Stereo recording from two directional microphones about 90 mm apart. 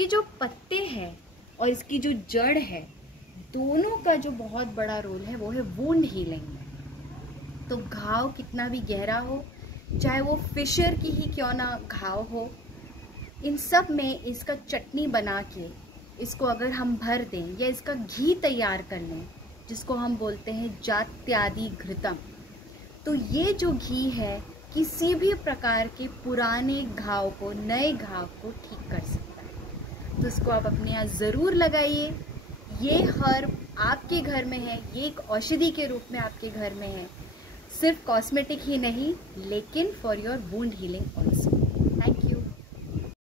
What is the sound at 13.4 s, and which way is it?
A woman's voice, 40° left (ahead or behind).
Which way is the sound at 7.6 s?
40° left (ahead or behind).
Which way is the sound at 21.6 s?
45° left (ahead or behind).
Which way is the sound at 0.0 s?
55° left (ahead or behind).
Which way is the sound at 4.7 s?
45° left (ahead or behind).